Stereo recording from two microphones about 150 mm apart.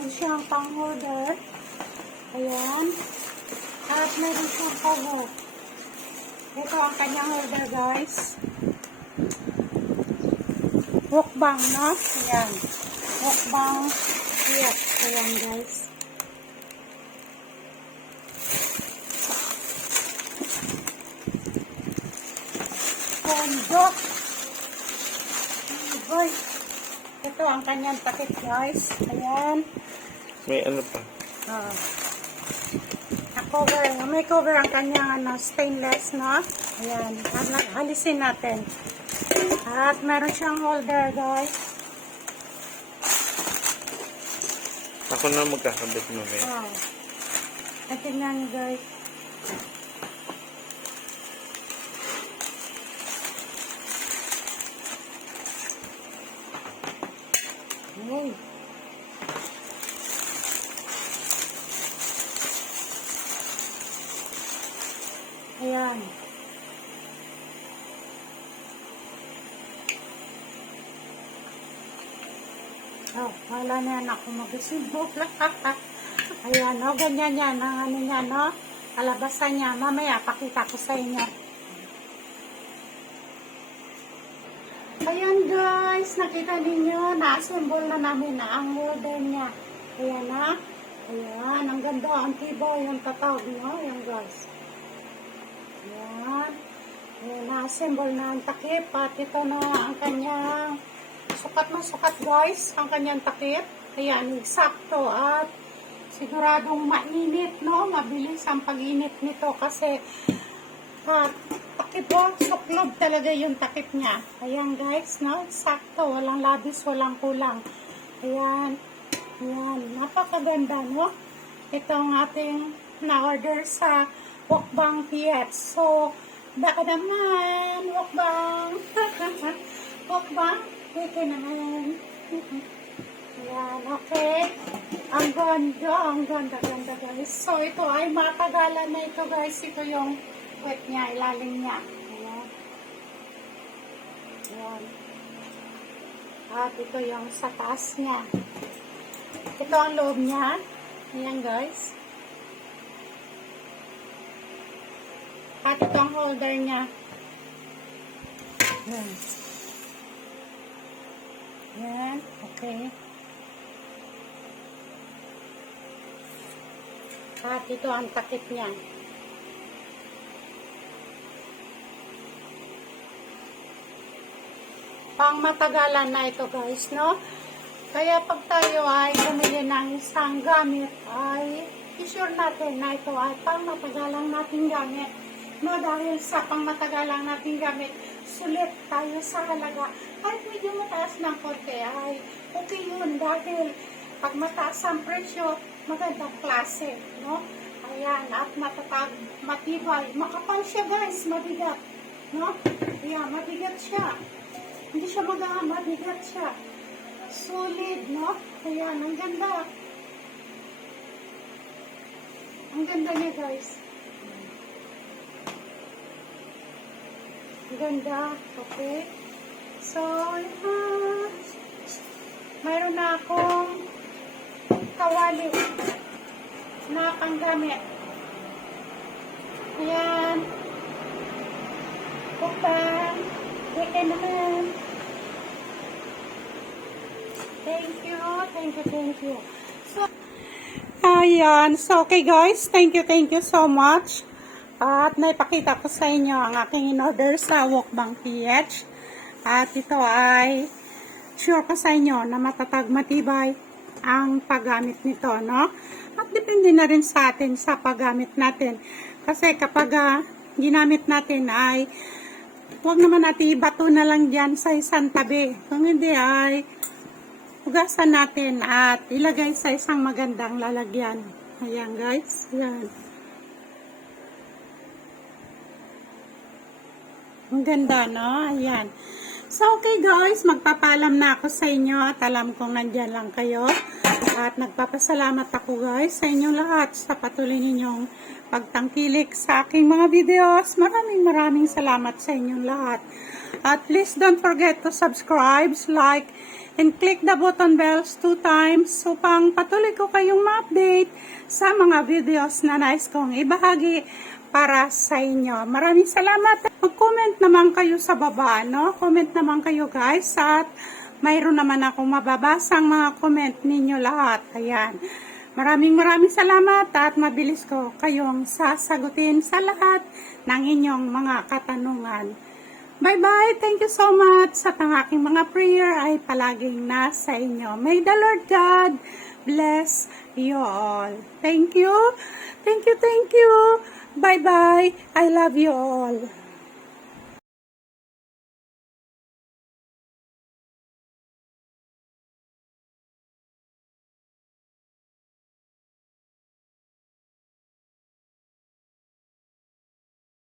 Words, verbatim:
siyang pang-holder. Ayan. At meron siyang cover. Ito ang kanyang holder, guys. Walkbang, no? Ayan. Walkbang. Yes. Ayan, guys. Kondo. Boy. Ito ang kanyang takip, guys. Ayan. May ano pa? Ah. Cover. May cover ang kanyang ano, stainless, no? Ayan. Halisin natin. At meron siyang holder, guys. Ako na magkakabit mo, eh. Oh. At tingnan, guys. Hey. Ayan. Oh, wala na yan ako mag-isibok. Ayan, no, ganyan yan. Ang ano niya, no? Kalabasan niya. Mamaya, pakita ko sa inyo. Ayan, guys. Nakita ninyo. Na-assemble na namin na ang holder niya. Ayan, ha? Ayan. Ang ganda. Ang tibo yung tatawag, no? Ayan, guys. Ayan. Ayan, na-assemble na ang takip. At ito na ang kanyang sukat na sukat, guys. Ang kanyang takip. Ayan, eksakto. At siguradong mainit, no? Mabilis ang pag-init nito kasi at takip po, suklob talaga yung takip niya. Ayan, guys, no? Eksakto. Walang labis, walang kulang. Ayan. Ayan. Napakaganda, no? Ito ang ating na-order sa Walkbang P F. So, baka naman, Walkbang. Walkbang. Ito naman. Ayan, okay. Ang ganda, ang ganda, ganda, guys. So, ito ay matagalan na ito, guys. Ito yung wet niya, ilalim niya. Ayan. Ayan. At ito yung sa taas niya. Ito ang loob niya. Ayan, guys. At ito ang holder niya. Ayan. Ayan. Okay. At ito ang takip niya. Pang matagalan na ito, guys, no? Kaya pag tayo ay bumili ng isang gamit, ay i-sure natin na ito ay pang matagalang nating gamit. No, dahil sa pang matagalang nating gamit, sulit tayo sa halaga. Kahit medyo mataas ng konti, ay okay yun. Dahil pag mataas ang presyo, magandang klase. No? Ayan, at matatag, matibay. Makapal siya guys, mabigat. No? Ayan, mabigat siya. Hindi siya magaang, mabigat siya. Solid, no? Ayan, ang ganda. Ang ganda niya, guys. Ang ganda. Okay. So, uh, mayroon na akong kawali na panggamit. Ayan. Buktan. Deke naman. Thank you, thank you, thank you. So, ayan. So, okay guys, thank you, thank you so much. At naipakita ko sa inyo ang aking in-order sa Wokbang P H. At ito ay sure ko sa inyo na matatag matibay ang paggamit nito, no? At depende na rin sa atin sa paggamit natin. Kasi kapag uh, ginamit natin ay huwag naman natin ibato na lang dyan sa isang tabi. Kung hindi ay hugasan natin at ilagay sa isang magandang lalagyan. Ayan guys. Ayan. Ang ganda, no? Ayan. So, okay guys. Magpapalam na ako sa inyo at alam kong nandyan lang kayo. At nagpapasalamat ako guys sa inyong lahat sa patuloy ninyong pagtangkilik sa aking mga videos. Maraming maraming salamat sa inyong lahat. At please don't forget to subscribe, like, and click the button bells two times upang patuloy ko kayong ma-update sa mga videos na nais kong ibahagi para sa inyo. Maraming salamat. Mag-comment naman kayo sa baba, no? Comment naman kayo guys at mayroon naman akong mababasang mga comment ninyo lahat. Ayan. Maraming maraming salamat at mabilis ko kayong sasagutin sa lahat ng inyong mga katanungan. Bye-bye. Thank you so much. At ang aking mga prayer ay palaging nasa inyo. May the Lord God bless you all. Thank you. Thank you, thank you. Bye-bye. I love you all.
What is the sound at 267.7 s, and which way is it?
A woman's voice, 20° right (ahead or behind).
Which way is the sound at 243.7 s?
10° right (ahead or behind).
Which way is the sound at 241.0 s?
Centre (ahead or behind).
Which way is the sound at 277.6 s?
30° right (ahead or behind).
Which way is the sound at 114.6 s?
45° right (ahead or behind).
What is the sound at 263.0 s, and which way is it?
A woman's voice, 15° right (ahead or behind).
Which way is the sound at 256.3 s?
5° right (ahead or behind).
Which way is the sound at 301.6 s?
10° right (ahead or behind).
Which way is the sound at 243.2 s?
30° right (ahead or behind).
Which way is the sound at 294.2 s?
5° right (ahead or behind).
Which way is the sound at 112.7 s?
55° right (ahead or behind).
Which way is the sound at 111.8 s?
55° right (ahead or behind).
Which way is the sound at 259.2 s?
10° right (ahead or behind).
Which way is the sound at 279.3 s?
25° right (ahead or behind).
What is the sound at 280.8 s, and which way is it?
A woman's voice, 20° right (ahead or behind).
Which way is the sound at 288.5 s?
15° right (ahead or behind).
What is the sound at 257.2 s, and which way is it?
A woman's voice, centre (ahead or behind).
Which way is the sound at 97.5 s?
45° right (ahead or behind).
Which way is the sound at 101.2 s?
35° right (ahead or behind).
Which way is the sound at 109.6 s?
40° right (ahead or behind).